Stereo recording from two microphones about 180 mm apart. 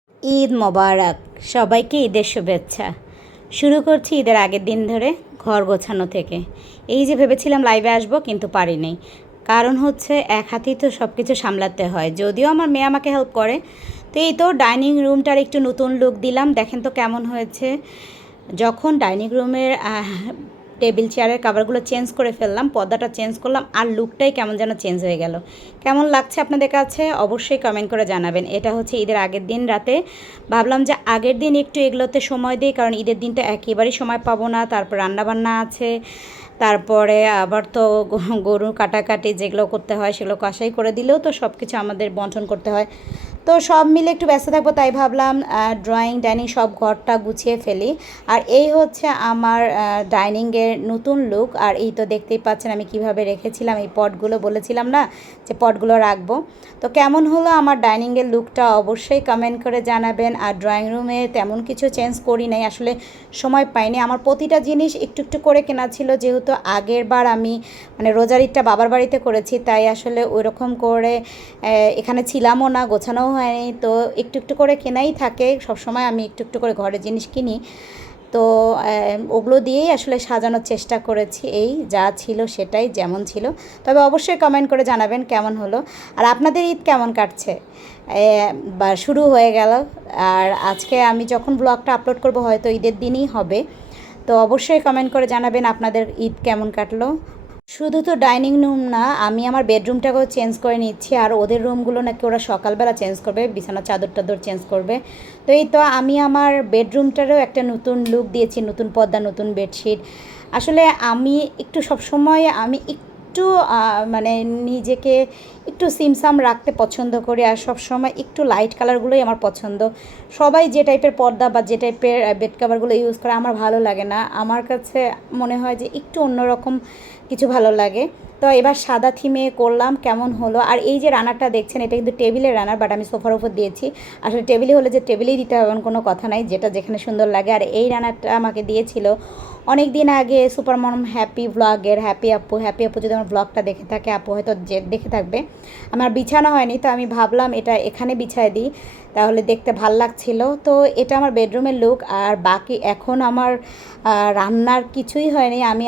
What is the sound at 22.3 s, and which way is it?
A woman's voice, 5° right (ahead or behind).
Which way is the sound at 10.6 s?
35° left (ahead or behind).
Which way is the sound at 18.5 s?
Centre (ahead or behind).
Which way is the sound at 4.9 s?
5° right (ahead or behind).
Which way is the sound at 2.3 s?
10° right (ahead or behind).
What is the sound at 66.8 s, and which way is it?
A woman's voice, 5° right (ahead or behind).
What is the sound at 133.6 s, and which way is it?
A woman's voice, 5° left (ahead or behind).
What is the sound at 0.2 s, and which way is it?
A woman's voice, 15° right (ahead or behind).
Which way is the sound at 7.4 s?
5° right (ahead or behind).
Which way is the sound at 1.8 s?
35° left (ahead or behind).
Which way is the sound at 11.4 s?
5° right (ahead or behind).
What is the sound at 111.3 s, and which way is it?
A woman's voice, 5° left (ahead or behind).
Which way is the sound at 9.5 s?
5° right (ahead or behind).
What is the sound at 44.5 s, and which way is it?
Speech, centre (ahead or behind).